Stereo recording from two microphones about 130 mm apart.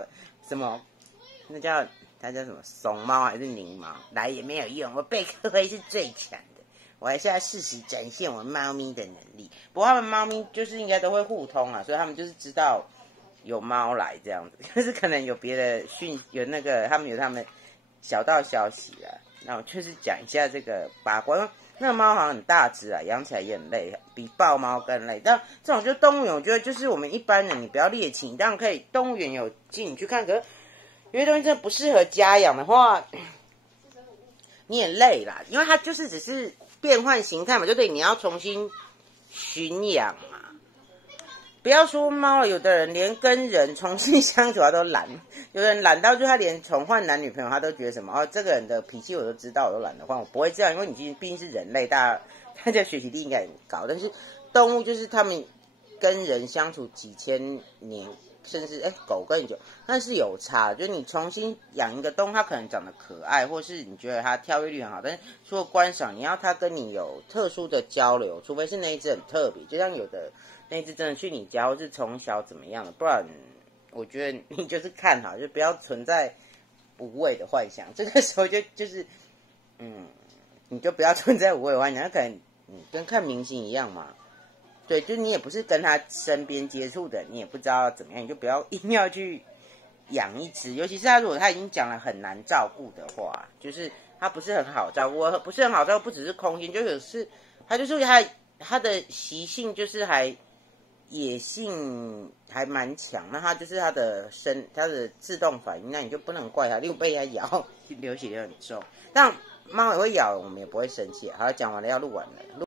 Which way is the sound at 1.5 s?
20° right (ahead or behind).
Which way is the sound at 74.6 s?
20° right (ahead or behind).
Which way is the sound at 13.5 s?
15° right (ahead or behind).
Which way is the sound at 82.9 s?
35° right (ahead or behind).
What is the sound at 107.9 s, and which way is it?
Speech, 10° right (ahead or behind).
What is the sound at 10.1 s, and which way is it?
Speech, 20° right (ahead or behind).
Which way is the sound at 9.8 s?
Centre (ahead or behind).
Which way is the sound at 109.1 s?
25° right (ahead or behind).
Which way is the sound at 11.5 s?
30° right (ahead or behind).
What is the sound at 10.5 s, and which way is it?
Speech, 40° right (ahead or behind).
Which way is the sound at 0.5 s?
35° right (ahead or behind).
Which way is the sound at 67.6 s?
35° right (ahead or behind).